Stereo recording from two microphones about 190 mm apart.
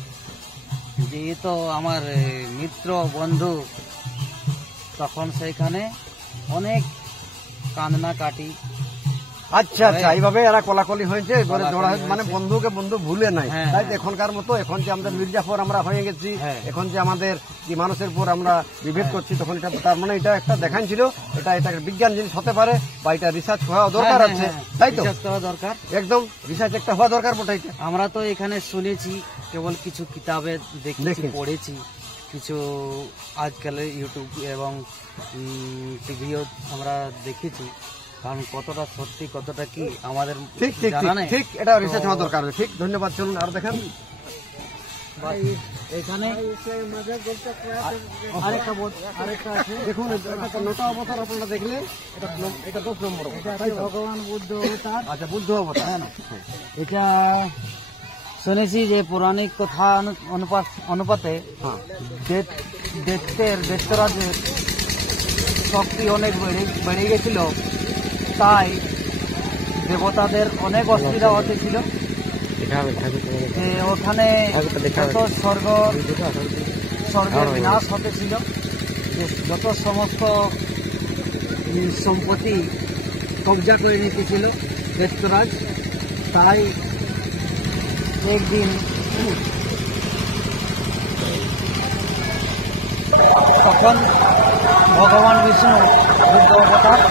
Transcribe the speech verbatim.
যেহেতু আমার মিত্র বন্ধু, তখন সেইখানে অনেক কান্নাকাটি। আচ্ছা আচ্ছা, এইভাবে এরা কোলাকুলি হয়েছে, মানে বন্ধুকে বন্ধু ভুলে নাই। তাই এখনকার মতো এখন যে আমাদের মির্জাফর আমরা হয়ে গেছি, এখন যে আমাদের কি মানুষের উপর আমরা বিভেদ করছি, তখন এটা তার মানে এটা একটা দেখান ছিল, এটা এটা বিজ্ঞান জিনিস হতে পারে বা এটা রিসার্চ হওয়া দরকার আছে, তাই তো? দরকার, একদম রিসার্চ একটা হওয়া দরকার বটে। আমরা তো এখানে শুনেছি, কেবল কিছু কিতাবে দেখেছি, পড়েছি, কিছু আজকাল ইউটিউব এবং টিভিও আমরা দেখেছি, কারণ কতটা সত্যি কতটা কি আমাদের ঠিক ঠিক ঠিক এটা রিসার্চ হওয়া দরকার। ঠিক, ধন্যবাদ। চলুন আর দেখেন এখানে আরেকটা আরেকটা আছে, দেখুন নটা অবতার আপনারা দেখলে, এটা এটা দশ নম্বর ভগবান বুদ্ধ অবতার। আচ্ছা, বুদ্ধ অবতার। হ্যাঁ, এটা শুনেছি যে পৌরাণিক কথা অনুপাতে দৈত্যের দৈত্যরাজের শক্তি অনেক বেড়ে গেছিল, তাই দেবতাদের অনেক অসুবিধা হতেছিল। ওখানে যত স্বর্গ স্বর্গের বিনাশ হতেছিল, যত সমস্ত সম্পত্তি কবজা করে নিতেছিল দৈত্যরাজ, তাই একদিন তখন ভগবান বিষ্ণু বুদ্ধ অবতার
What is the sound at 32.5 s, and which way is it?
Speech, centre (ahead or behind).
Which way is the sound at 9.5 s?
10° right (ahead or behind).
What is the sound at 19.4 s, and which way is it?
Speech, 10° right (ahead or behind).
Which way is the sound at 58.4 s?
35° left (ahead or behind).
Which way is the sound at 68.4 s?
10° left (ahead or behind).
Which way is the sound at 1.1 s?
Centre (ahead or behind).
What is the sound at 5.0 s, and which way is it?
Speech, centre (ahead or behind).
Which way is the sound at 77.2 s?
20° left (ahead or behind).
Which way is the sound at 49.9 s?
10° right (ahead or behind).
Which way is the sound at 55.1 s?
10° right (ahead or behind).